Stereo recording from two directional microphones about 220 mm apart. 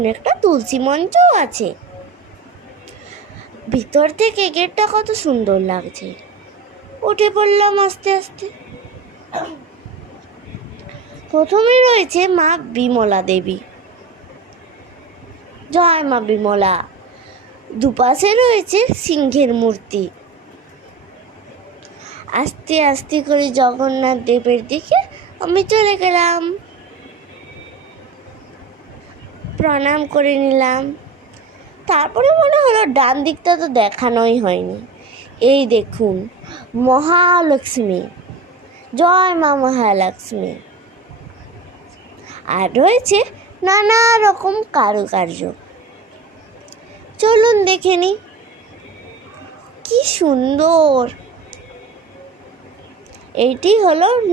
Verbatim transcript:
একটা তুলসী মঞ্চও আছে। ভিতর থেকে গেটটা কত সুন্দর লাগছে। উঠে পড়লাম আস্তে আস্তে। প্রথমে রয়েছে মা বিমলা দেবী। জয় মা বিমলা। দুপাশে রয়েছে সিংহের মূর্তি। আস্তে আস্তে করে জগন্নাথ দেবের দিকে আমি চলে গেলাম। প্রণাম করে নিলাম। তারপরে মনে হলো ডান দিকটা তো দেখানোই হয়নি। এই দেখুন মহালক্ষ্মী। জয় মা মহালক্ষ্মী। আর রয়েছে নানা রকম কারুকার্য। চলুন দেখে নি কি সুন্দর। এইটি হলো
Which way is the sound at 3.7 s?
30° right (ahead or behind).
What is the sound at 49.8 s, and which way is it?
A child's voice, 25° right (ahead or behind).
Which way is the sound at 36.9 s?
25° right (ahead or behind).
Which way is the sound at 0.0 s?
30° right (ahead or behind).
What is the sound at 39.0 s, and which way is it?
A child's voice, 20° right (ahead or behind).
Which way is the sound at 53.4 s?
30° right (ahead or behind).